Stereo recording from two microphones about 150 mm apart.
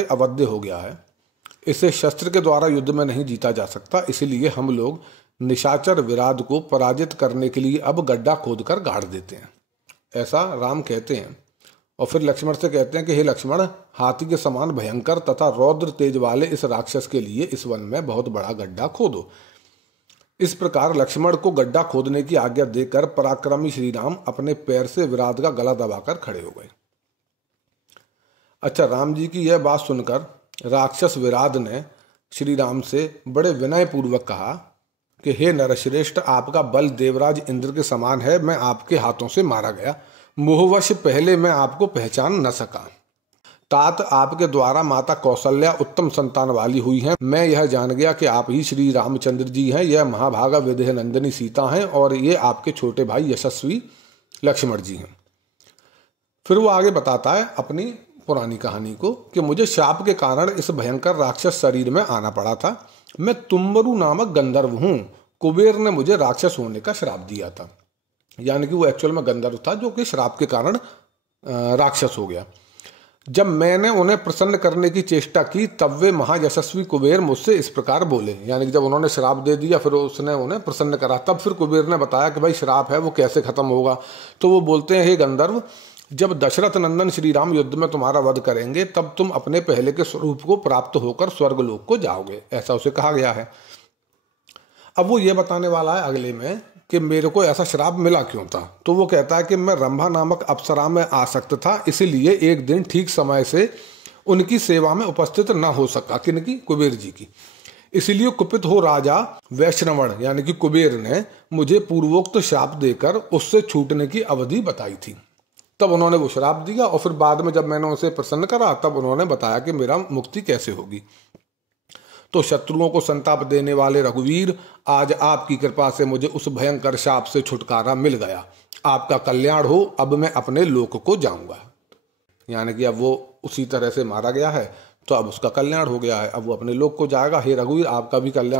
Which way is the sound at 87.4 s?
40° right (ahead or behind).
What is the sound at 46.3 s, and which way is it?
A man's voice, 45° right (ahead or behind).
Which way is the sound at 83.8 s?
50° right (ahead or behind).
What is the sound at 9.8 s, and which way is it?
Speech, 45° right (ahead or behind).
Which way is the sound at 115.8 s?
40° right (ahead or behind).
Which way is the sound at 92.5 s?
45° right (ahead or behind).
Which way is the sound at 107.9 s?
60° right (ahead or behind).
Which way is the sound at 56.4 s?
45° right (ahead or behind).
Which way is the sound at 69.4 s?
50° right (ahead or behind).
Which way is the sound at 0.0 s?
50° right (ahead or behind).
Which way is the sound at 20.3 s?
50° right (ahead or behind).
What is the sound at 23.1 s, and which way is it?
A man's voice, 50° right (ahead or behind).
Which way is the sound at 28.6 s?
55° right (ahead or behind).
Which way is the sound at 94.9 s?
55° right (ahead or behind).